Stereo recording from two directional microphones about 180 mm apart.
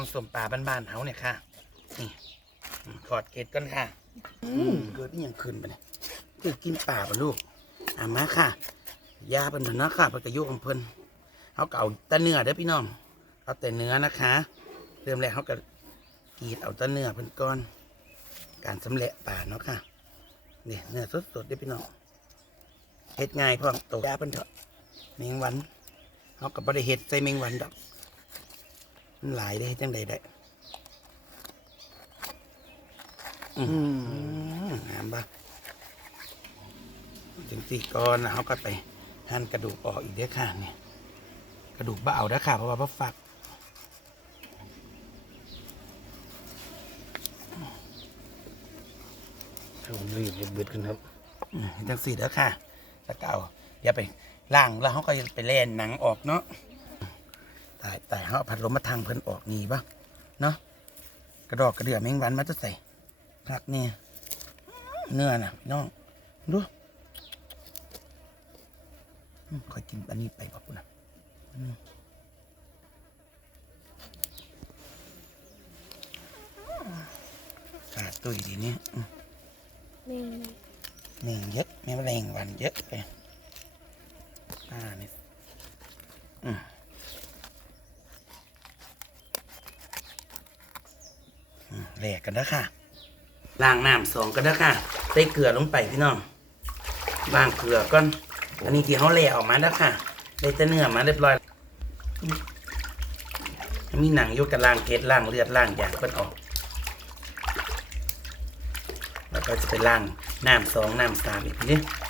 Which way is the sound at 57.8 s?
20° left (ahead or behind).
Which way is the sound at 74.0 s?
Centre (ahead or behind).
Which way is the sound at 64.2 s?
10° left (ahead or behind).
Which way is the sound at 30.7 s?
10° left (ahead or behind).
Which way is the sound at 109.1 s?
Centre (ahead or behind).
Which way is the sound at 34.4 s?
25° left (ahead or behind).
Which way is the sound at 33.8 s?
Centre (ahead or behind).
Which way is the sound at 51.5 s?
20° left (ahead or behind).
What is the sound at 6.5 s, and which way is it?
A man's voice, 20° left (ahead or behind).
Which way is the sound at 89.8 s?
Centre (ahead or behind).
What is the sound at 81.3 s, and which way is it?
Speech, 20° left (ahead or behind).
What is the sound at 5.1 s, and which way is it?
A man's voice, 25° left (ahead or behind).